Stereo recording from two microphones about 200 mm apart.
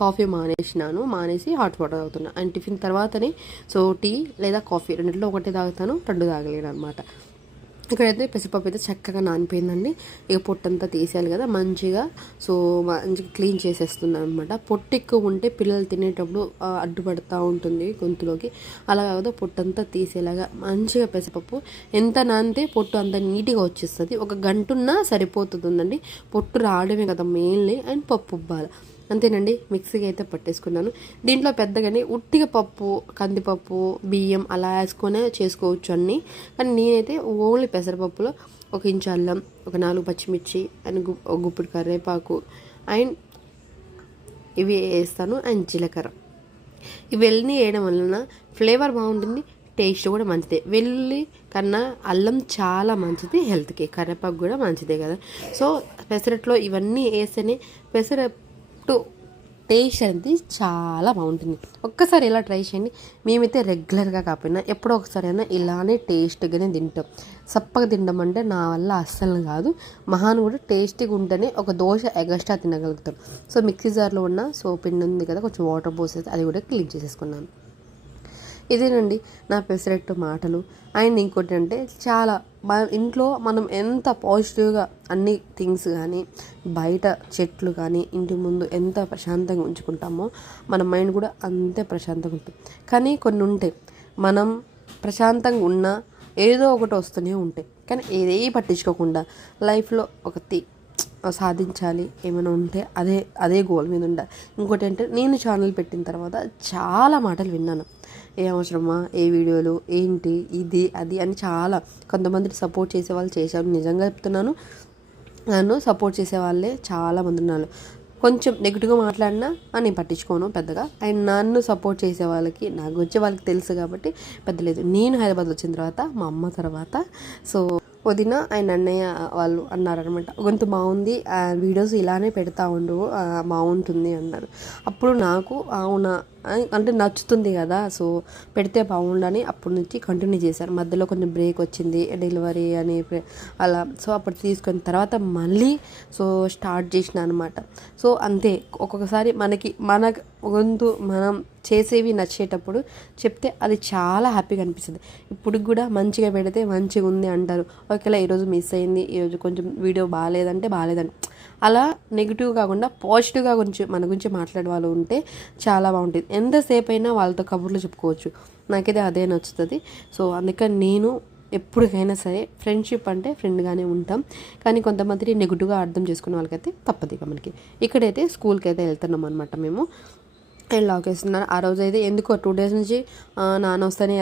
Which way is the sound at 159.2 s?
5° right (ahead or behind).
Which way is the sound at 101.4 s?
15° right (ahead or behind).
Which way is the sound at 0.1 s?
10° right (ahead or behind).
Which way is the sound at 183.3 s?
10° right (ahead or behind).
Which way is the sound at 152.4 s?
10° right (ahead or behind).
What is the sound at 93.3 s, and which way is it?
Speech, 5° right (ahead or behind).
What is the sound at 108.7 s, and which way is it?
Speech, 5° right (ahead or behind).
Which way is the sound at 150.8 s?
Centre (ahead or behind).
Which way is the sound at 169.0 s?
5° right (ahead or behind).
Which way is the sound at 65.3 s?
15° right (ahead or behind).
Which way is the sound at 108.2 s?
5° right (ahead or behind).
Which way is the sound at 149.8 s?
5° right (ahead or behind).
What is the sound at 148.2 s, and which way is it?
Speech, centre (ahead or behind).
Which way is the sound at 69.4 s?
20° right (ahead or behind).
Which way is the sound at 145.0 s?
Centre (ahead or behind).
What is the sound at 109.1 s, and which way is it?
Speech, 20° left (ahead or behind).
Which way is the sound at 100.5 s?
20° left (ahead or behind).